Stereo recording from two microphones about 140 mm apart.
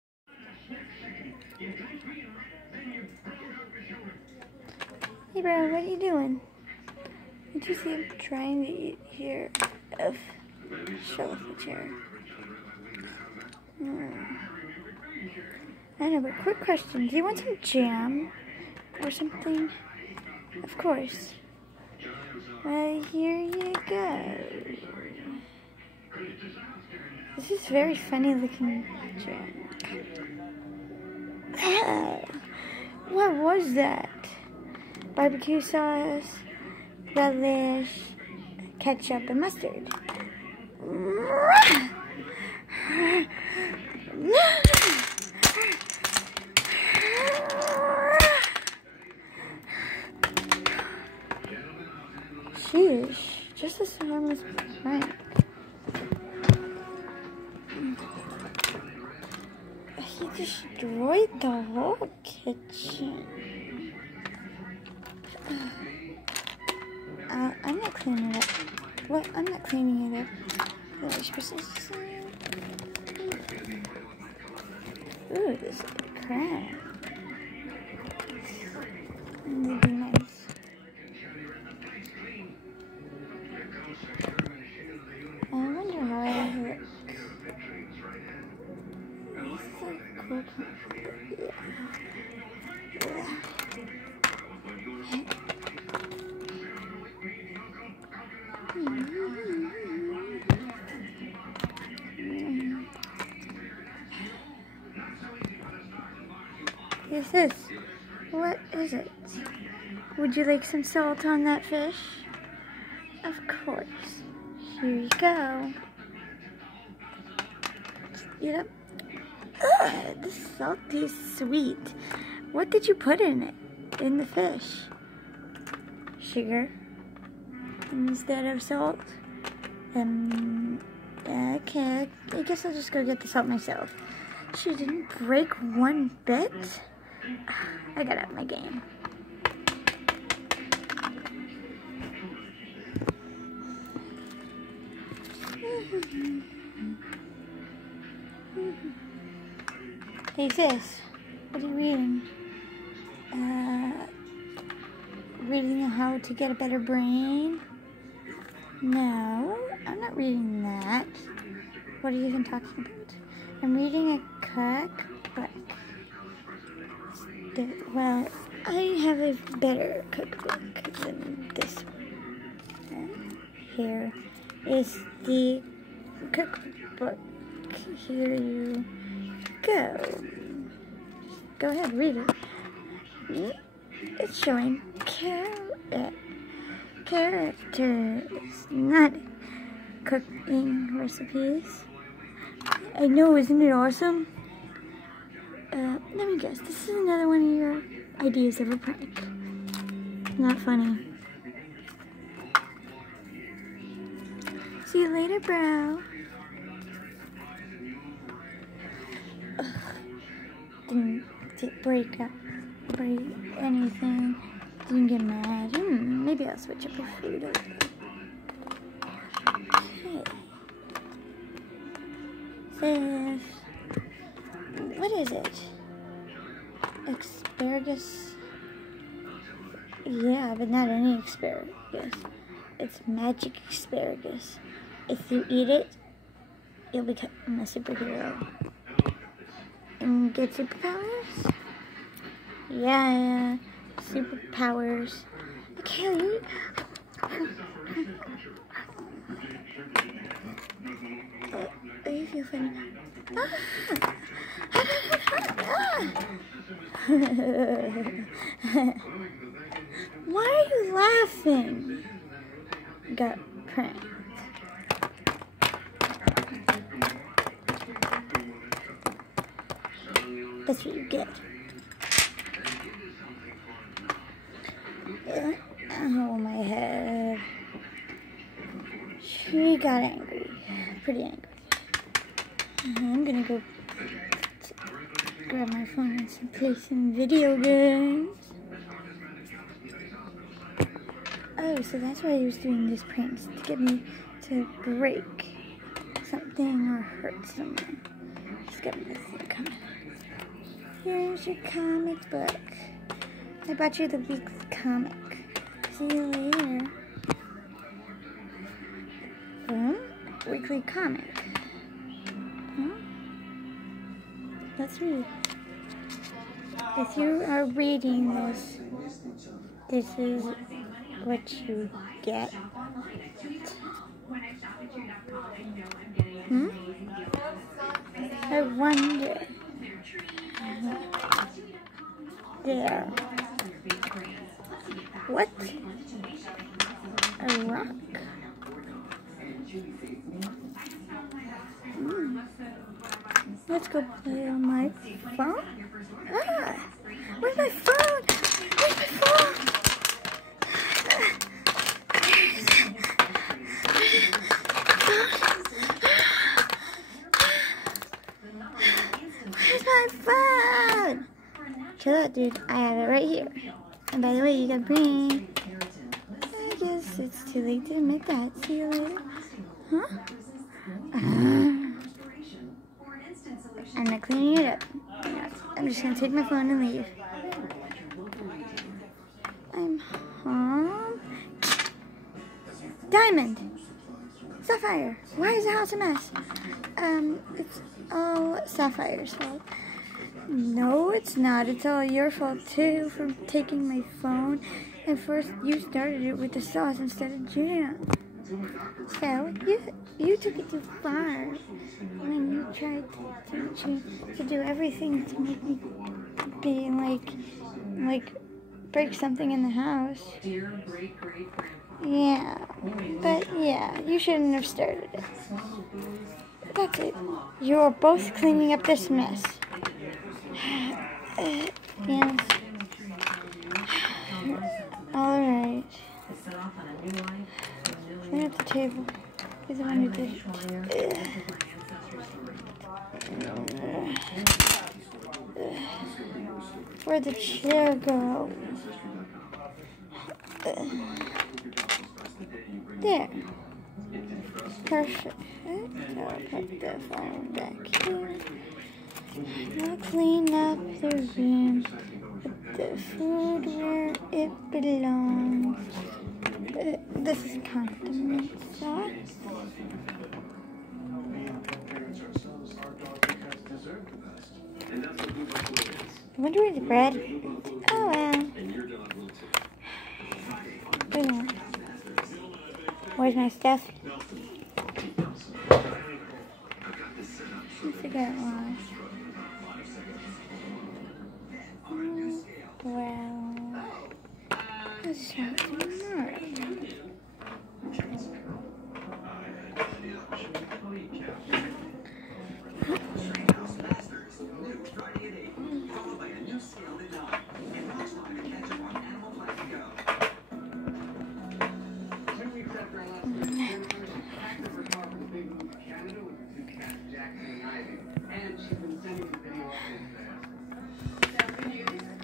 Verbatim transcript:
Hey bro, what are you doing? Did you see him trying to eat here? Ugh. Shut off the chair. Mm. I know, but quick question. Do you want some jam? Or something? Of course. Well, here you go. This is very funny looking jam. Ah, what was that? Barbecue sauce, relish, ketchup, and mustard. Sheesh, just a harmless prank. He destroyed the whole kitchen. Uh, I'm not cleaning it up. Well, I'm not cleaning it up. What are you supposed to say? Ooh, this is crap. It'd be nice. I wonder how I look. This is like cool. What is this? What is it? Would you like some salt on that fish? Of course. Here you go. Eat up. Ugh, this salt tastes sweet. What did you put in it? In the fish? Sugar instead of salt? Um, okay, I guess I'll just go get the salt myself. She didn't break one bit? I got up my game. Hey sis, what are you reading? Uh, reading How to Get a Better Brain? No, I'm not reading that. What are you even talking about? I'm reading a cookbook. Well, I have a better cookbook than this one. Here is the cookbook. Here you go. Go ahead, read it. It's showing carrot characters, not cooking recipes. I know, isn't it awesome? Uh, let me guess, this is another one of your ideas of a prank. Not funny. See you later, bro. Ugh. Didn't, didn't break up, break anything. Didn't get mad. Hmm, maybe I'll switch up your food over. Okay. Sis. What is it? Asparagus? Yeah, but not any asparagus. It's magic asparagus. If you eat it, you'll become a superhero. And get superpowers? Yeah, superpowers. Okay, you... uh, I feel funny. Ah! Why are you laughing? Got pranked. That's what you get. Oh, my head. She got angry. Pretty angry. I'm gonna go grab my phone and play some video games. Oh, so that's why he was doing this prank, to get me to break something or hurt someone. Just got this thing coming. Here's your comic book. I bought you the weekly comic. See you later. Boom. Weekly comic. Hmm? Let's read. If you are reading this, this is what you get. Hmm? I wonder. There. What? A rock. Mm. Let's go play on my phone. Ah! Where's my phone? Where's my phone? Where's my phone? Chill out, dude. I have it right here. And by the way, you got brain. I guess it's too late to admit that. See you later. Huh? Uh, I'm not cleaning it up. I'm just gonna take my phone and leave. I'm home. Diamond! Sapphire! Why is the house a mess? Um, it's all Sapphire's fault. No, it's not. It's all your fault, too, for taking my phone. And first, you started it with the sauce instead of jam. So, you you took it too far when you tried to, to, to do everything to make me be like, like, break something in the house. Yeah, but yeah, you shouldn't have started it. That's it. You're both cleaning up this mess. Uh, yes. Alright. Clean up the table. He's the one who did it. Where'd the chair go? There. Perfect. So I'll put the phone back here. I'll clean up the room. Put the food where it belongs. Uh, this is condiment sauce. I wonder where the bread. Oh well. Oh, where's my stuff? I forgot why. Mm, well, let's try tomorrow.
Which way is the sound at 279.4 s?
30° left (ahead or behind).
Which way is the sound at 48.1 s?
20° right (ahead or behind).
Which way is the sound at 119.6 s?
20° right (ahead or behind).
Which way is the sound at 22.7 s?
15° right (ahead or behind).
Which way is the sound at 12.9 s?
15° right (ahead or behind).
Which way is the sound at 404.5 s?
20° left (ahead or behind).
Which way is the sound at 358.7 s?
25° right (ahead or behind).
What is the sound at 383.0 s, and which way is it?
Music, 15° right (ahead or behind).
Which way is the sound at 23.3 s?
5° right (ahead or behind).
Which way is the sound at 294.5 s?
20° right (ahead or behind).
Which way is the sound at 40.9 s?
10° right (ahead or behind).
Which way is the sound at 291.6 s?
20° right (ahead or behind).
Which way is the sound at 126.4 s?
40° right (ahead or behind).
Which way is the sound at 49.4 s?
20° right (ahead or behind).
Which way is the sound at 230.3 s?
25° left (ahead or behind).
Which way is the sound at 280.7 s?
25° left (ahead or behind).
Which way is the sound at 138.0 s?
20° right (ahead or behind).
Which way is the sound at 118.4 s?
15° right (ahead or behind).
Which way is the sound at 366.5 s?
25° right (ahead or behind).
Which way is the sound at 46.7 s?
20° right (ahead or behind).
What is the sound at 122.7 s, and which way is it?
A woman's voice, 40° right (ahead or behind).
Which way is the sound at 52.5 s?
15° right (ahead or behind).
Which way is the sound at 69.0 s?
20° left (ahead or behind).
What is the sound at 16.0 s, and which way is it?
Speech, 15° right (ahead or behind).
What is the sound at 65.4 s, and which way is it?
Music, 20° left (ahead or behind).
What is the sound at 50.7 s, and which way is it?
Music, 15° right (ahead or behind).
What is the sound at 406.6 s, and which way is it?
Speech, 60° left (ahead or behind).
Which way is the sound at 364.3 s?
25° right (ahead or behind).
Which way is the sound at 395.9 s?
20° right (ahead or behind).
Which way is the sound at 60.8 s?
25° left (ahead or behind).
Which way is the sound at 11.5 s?
15° right (ahead or behind).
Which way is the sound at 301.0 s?
20° right (ahead or behind).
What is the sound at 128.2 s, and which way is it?
Music, 15° right (ahead or behind).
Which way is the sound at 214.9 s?
10° right (ahead or behind).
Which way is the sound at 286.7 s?
20° left (ahead or behind).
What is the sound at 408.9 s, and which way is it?
A woman's voice, centre (ahead or behind).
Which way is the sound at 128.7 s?
25° right (ahead or behind).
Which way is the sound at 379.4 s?
20° right (ahead or behind).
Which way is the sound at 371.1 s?
20° right (ahead or behind).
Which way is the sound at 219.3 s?
20° right (ahead or behind).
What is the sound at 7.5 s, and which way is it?
Speech, 15° right (ahead or behind).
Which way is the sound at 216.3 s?
20° right (ahead or behind).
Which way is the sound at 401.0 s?
20° left (ahead or behind).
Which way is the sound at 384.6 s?
15° right (ahead or behind).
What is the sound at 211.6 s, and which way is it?
Speech, 25° left (ahead or behind).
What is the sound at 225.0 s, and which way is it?
Speech, 30° left (ahead or behind).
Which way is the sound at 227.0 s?
25° left (ahead or behind).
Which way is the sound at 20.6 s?
15° right (ahead or behind).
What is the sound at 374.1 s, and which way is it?
A woman's voice, 25° right (ahead or behind).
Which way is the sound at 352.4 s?
20° right (ahead or behind).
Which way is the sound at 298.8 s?
15° right (ahead or behind).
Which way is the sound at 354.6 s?
10° left (ahead or behind).